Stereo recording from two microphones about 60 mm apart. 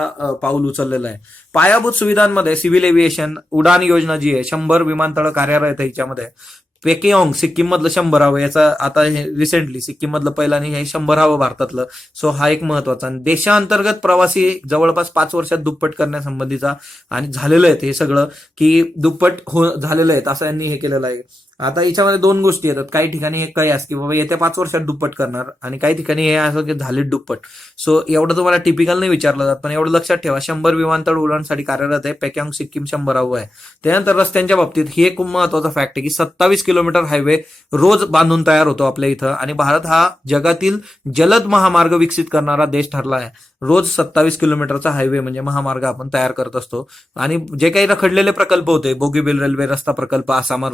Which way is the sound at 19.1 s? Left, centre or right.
Right.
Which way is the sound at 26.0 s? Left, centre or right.
Centre.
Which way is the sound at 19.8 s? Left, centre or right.
Right.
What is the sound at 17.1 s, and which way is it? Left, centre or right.
Speech, centre.